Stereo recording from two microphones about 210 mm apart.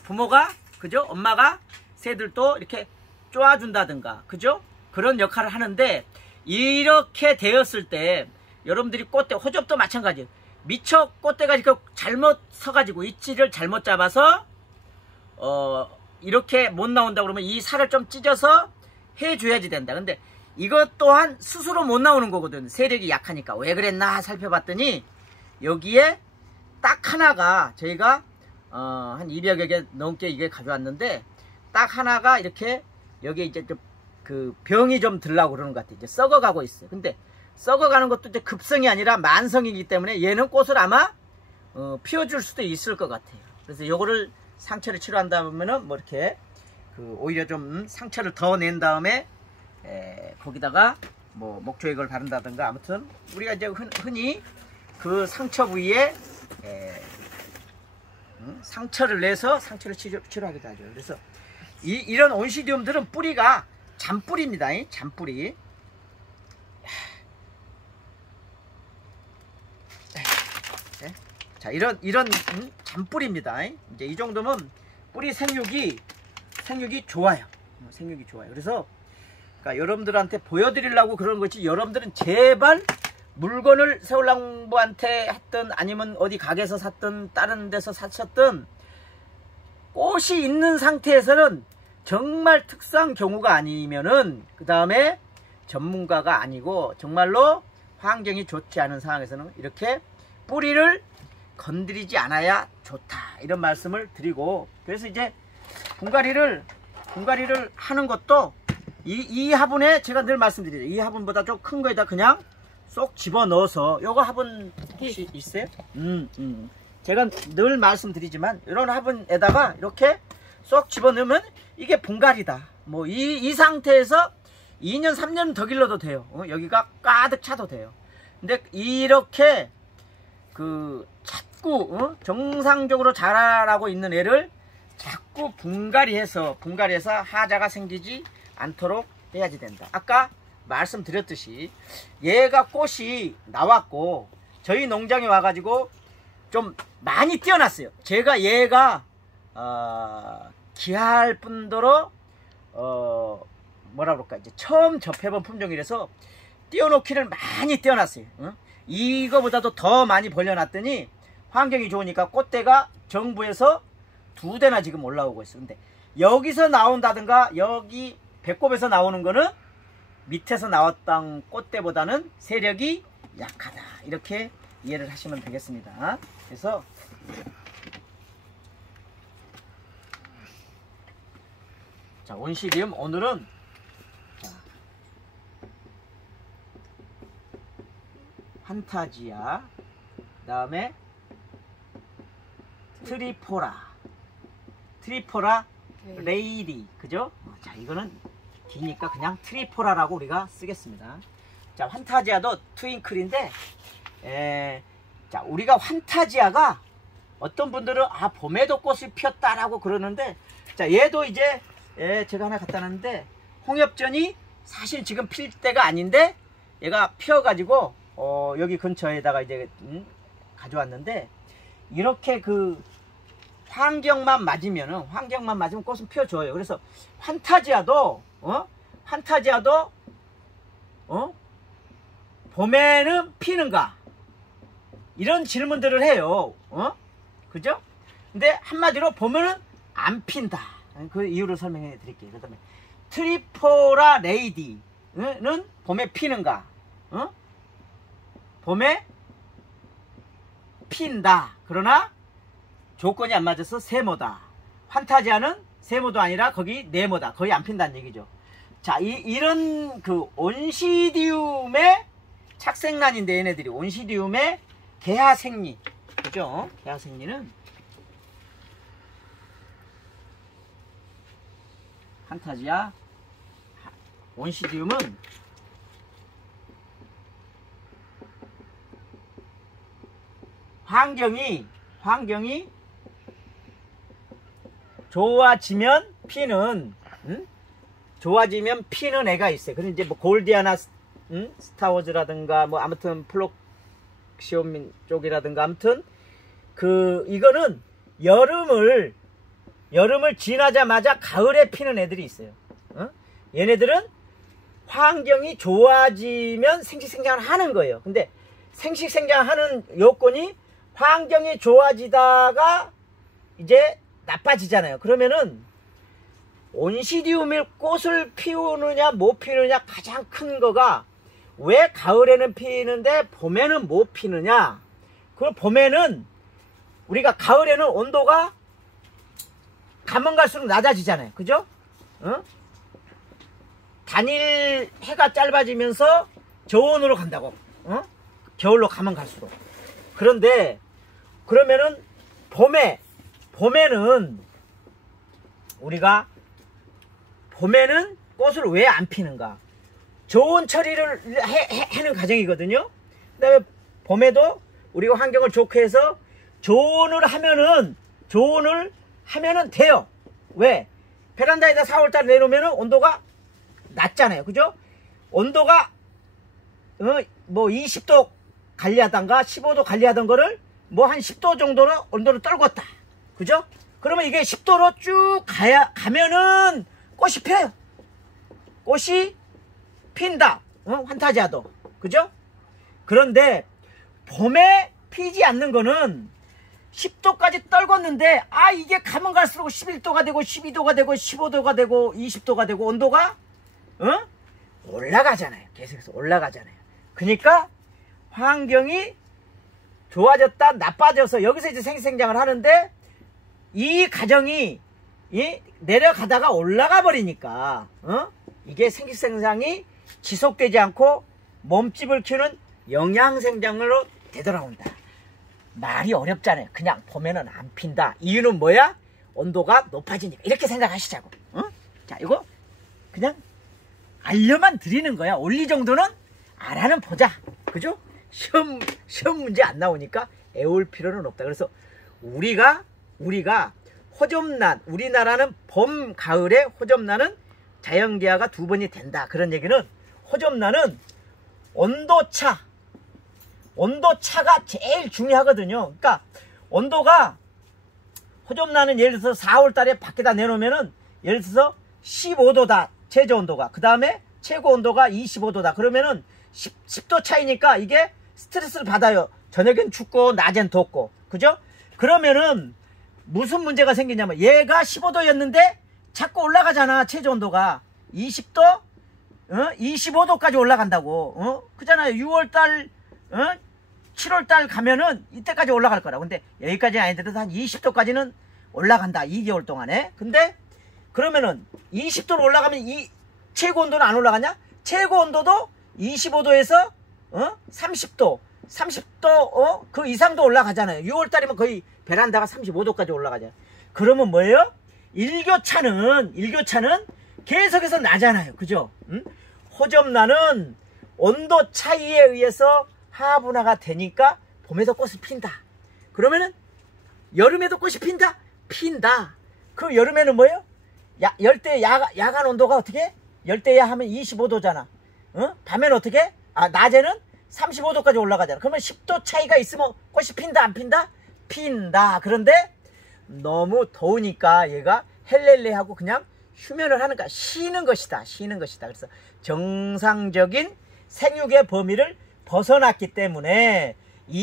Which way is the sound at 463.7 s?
Centre (ahead or behind).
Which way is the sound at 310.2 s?
10° right (ahead or behind).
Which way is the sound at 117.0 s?
20° right (ahead or behind).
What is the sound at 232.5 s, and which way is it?
Speech, centre (ahead or behind).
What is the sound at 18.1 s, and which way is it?
Speech, 20° right (ahead or behind).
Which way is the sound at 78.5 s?
10° right (ahead or behind).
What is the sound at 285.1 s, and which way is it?
Speech, 5° left (ahead or behind).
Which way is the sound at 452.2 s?
20° left (ahead or behind).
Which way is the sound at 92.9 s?
10° right (ahead or behind).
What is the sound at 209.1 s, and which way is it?
Speech, centre (ahead or behind).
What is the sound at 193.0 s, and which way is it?
Speech, centre (ahead or behind).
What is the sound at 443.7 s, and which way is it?
Speech, 5° right (ahead or behind).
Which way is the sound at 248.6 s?
5° left (ahead or behind).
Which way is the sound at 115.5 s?
20° right (ahead or behind).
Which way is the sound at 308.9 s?
5° right (ahead or behind).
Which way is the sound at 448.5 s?
10° left (ahead or behind).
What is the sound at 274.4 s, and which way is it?
Speech, 10° left (ahead or behind).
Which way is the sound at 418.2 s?
10° left (ahead or behind).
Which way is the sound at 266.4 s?
Centre (ahead or behind).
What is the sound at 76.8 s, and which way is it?
Speech, 10° right (ahead or behind).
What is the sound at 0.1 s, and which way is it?
Speech, centre (ahead or behind).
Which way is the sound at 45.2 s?
20° right (ahead or behind).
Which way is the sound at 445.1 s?
5° right (ahead or behind).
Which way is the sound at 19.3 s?
5° left (ahead or behind).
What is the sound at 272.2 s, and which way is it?
Speech, 5° left (ahead or behind).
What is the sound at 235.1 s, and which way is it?
Speech, centre (ahead or behind).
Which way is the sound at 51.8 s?
Centre (ahead or behind).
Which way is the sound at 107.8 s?
Centre (ahead or behind).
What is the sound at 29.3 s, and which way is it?
Speech, 20° right (ahead or behind).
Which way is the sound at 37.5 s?
20° right (ahead or behind).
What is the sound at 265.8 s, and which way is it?
Typing, 15° left (ahead or behind).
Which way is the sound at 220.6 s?
10° right (ahead or behind).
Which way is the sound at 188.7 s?
Centre (ahead or behind).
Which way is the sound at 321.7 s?
5° left (ahead or behind).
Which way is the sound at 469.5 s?
5° left (ahead or behind).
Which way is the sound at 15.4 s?
Centre (ahead or behind).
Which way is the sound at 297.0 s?
Centre (ahead or behind).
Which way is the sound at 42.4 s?
20° right (ahead or behind).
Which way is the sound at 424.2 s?
10° right (ahead or behind).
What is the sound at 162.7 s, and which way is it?
Speech, centre (ahead or behind).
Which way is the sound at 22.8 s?
15° right (ahead or behind).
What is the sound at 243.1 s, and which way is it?
Speech, centre (ahead or behind).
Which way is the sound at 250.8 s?
Centre (ahead or behind).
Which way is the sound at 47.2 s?
5° right (ahead or behind).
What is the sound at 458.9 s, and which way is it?
Speech, 5° left (ahead or behind).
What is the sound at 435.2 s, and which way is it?
Speech, 5° left (ahead or behind).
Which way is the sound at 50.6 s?
15° left (ahead or behind).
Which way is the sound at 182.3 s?
5° left (ahead or behind).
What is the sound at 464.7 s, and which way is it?
Speech, centre (ahead or behind).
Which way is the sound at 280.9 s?
Centre (ahead or behind).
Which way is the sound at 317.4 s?
5° left (ahead or behind).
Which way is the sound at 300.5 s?
10° left (ahead or behind).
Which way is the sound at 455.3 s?
5° left (ahead or behind).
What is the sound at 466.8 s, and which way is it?
Speech, centre (ahead or behind).